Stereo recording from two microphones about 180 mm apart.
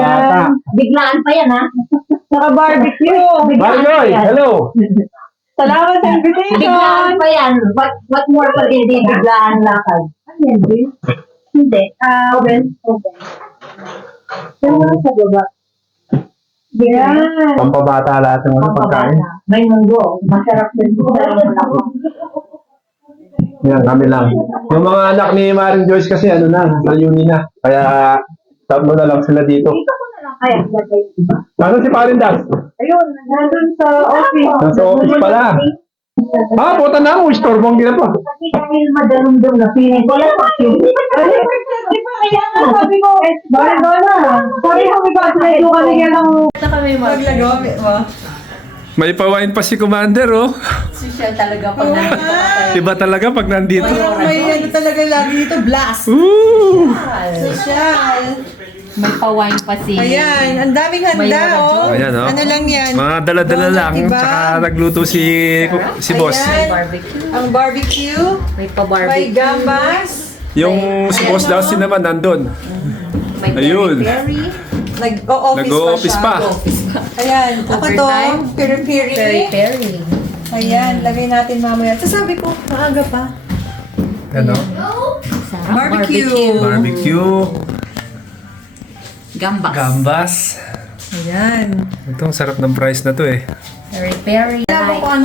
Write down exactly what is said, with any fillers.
Biglaan pa yan, ha? Saka barbecue. Barbecue, hello. Salamat sa invitation. Biglaan pa yan. What, what more pa din, biglaan lakad. Ano yan, Bill? Hindi. Ah, open. Open. Saan mo sa baba? Yan. Pampabata lahat ng mga pagkain. May munggo. Masarap din po. Yan, kami lang. Yung mga anak ni Maring Joyce kasi ano na, sa uni na. Kaya, tatlo na lang sila dito. Dito ko na lang kaya. Ano si Parin Das? Ayun, nandun sa office. Nasa office pala. Ah, puta na ako. Store mong gina pa. Kasi dahil madalumdum na feeling ko lang. Di ba kaya nga sabi ko, bari ba na? Sorry kami ba, sila kami kaya lang. Ito kami maglagawin mo. May pawain pa si Commander, oh. Social talaga pag nandito. Iba talaga pag nandito. May ano talaga lagi dito, blast. Ooh. Social. May pawain pa si... Ayan, ang daming handa, oh. Ayan, oh. Ano lang yan? Mga dala-dala lang, diba? Tsaka nagluto si si boss. Ayan, barbecue. Ang barbecue. May pa-barbecue. May gambas. Yung si boss daw si naman nandun. May ayun. Nag-o-office pa siya. Ayan, ako to, peri-peri. Peri-peri. Ayan, lagay natin mamaya. Sasabi ko, maaga pa. Ano? Barbecue. Barbecue. Gambas. Gambas. Ayan. Ito, ang sarap ng price na to eh. Peri-peri.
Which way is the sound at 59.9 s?
50° left (ahead or behind).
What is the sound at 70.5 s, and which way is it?
Speech, centre (ahead or behind).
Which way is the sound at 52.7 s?
5° left (ahead or behind).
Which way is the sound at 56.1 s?
5° left (ahead or behind).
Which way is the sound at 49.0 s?
5° left (ahead or behind).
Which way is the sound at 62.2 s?
75° left (ahead or behind).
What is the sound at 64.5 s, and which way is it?
Speech, 5° right (ahead or behind).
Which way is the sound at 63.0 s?
5° left (ahead or behind).